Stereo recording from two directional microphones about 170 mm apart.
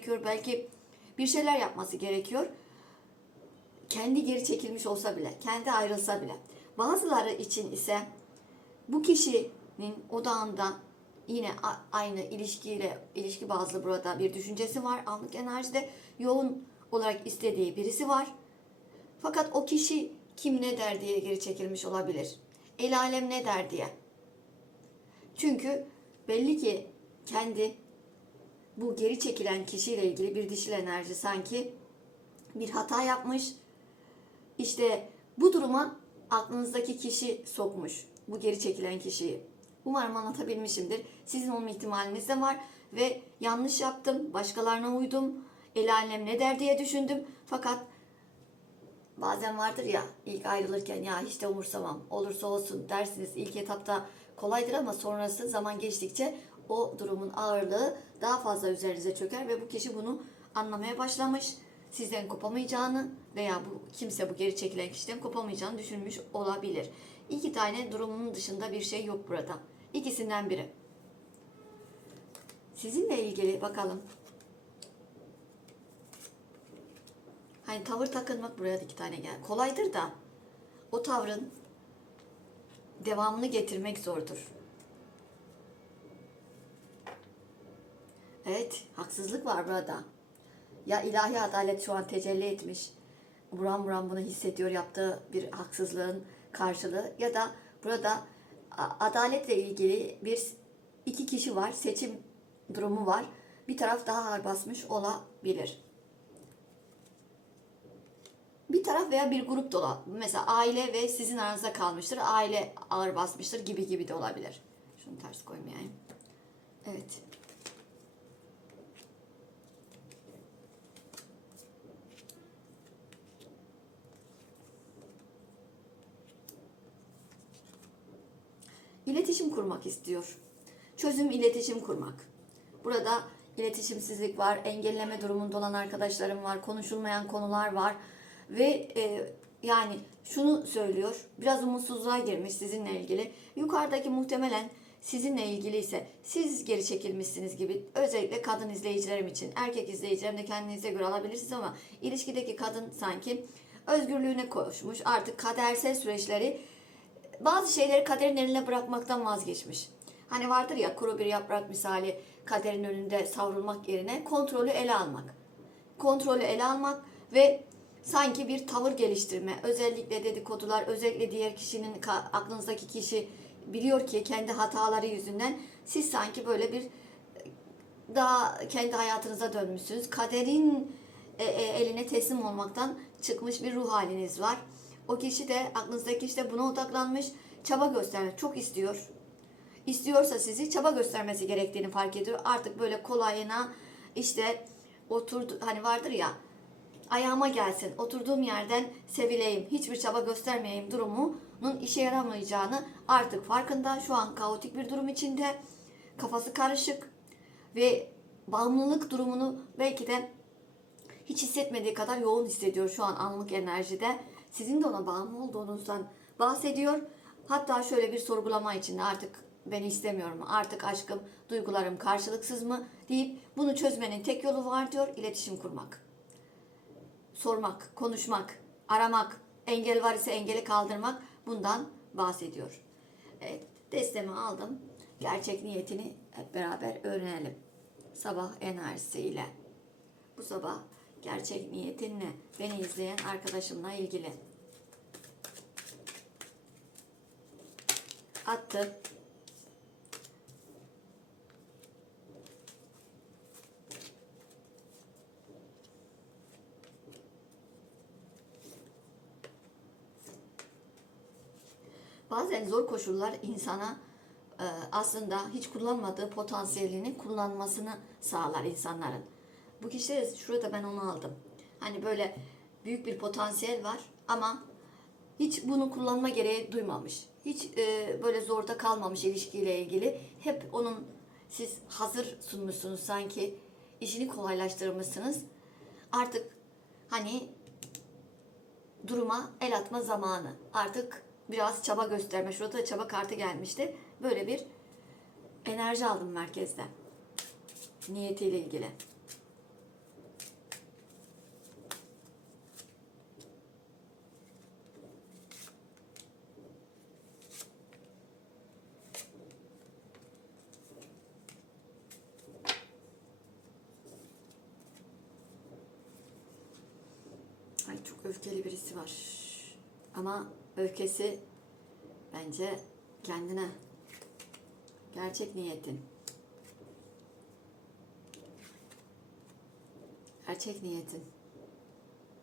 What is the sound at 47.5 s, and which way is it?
A woman's voice, 5° right (ahead or behind).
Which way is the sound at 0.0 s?
5° right (ahead or behind).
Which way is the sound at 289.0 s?
5° right (ahead or behind).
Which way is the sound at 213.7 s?
5° right (ahead or behind).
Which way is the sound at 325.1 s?
15° right (ahead or behind).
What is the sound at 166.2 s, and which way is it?
A woman's voice, 5° right (ahead or behind).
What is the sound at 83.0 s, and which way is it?
Speech, centre (ahead or behind).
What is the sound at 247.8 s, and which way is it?
Typewriter, 10° right (ahead or behind).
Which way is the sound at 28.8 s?
15° right (ahead or behind).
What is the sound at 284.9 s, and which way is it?
A woman's voice, 5° right (ahead or behind).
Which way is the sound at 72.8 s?
10° right (ahead or behind).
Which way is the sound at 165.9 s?
10° right (ahead or behind).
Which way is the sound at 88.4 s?
10° right (ahead or behind).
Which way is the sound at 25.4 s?
5° right (ahead or behind).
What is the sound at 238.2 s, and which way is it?
A woman's voice, 5° right (ahead or behind).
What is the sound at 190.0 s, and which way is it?
A woman's voice, 10° right (ahead or behind).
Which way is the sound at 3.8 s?
10° right (ahead or behind).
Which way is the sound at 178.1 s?
5° right (ahead or behind).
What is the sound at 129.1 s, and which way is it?
A woman's voice, 10° right (ahead or behind).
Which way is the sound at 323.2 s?
15° right (ahead or behind).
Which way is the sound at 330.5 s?
15° right (ahead or behind).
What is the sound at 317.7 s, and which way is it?
A woman's voice, 10° right (ahead or behind).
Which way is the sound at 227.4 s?
5° right (ahead or behind).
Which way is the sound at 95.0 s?
10° right (ahead or behind).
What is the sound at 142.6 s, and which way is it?
A woman's voice, 10° right (ahead or behind).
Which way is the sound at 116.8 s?
20° right (ahead or behind).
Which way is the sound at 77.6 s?
5° right (ahead or behind).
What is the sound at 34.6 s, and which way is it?
A woman's voice, 15° right (ahead or behind).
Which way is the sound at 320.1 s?
10° right (ahead or behind).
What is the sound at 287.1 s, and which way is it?
Computer keyboard, centre (ahead or behind).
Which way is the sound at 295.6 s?
10° right (ahead or behind).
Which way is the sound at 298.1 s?
10° right (ahead or behind).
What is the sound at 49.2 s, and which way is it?
A woman's voice, 15° right (ahead or behind).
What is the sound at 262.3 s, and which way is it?
A woman's voice, 5° right (ahead or behind).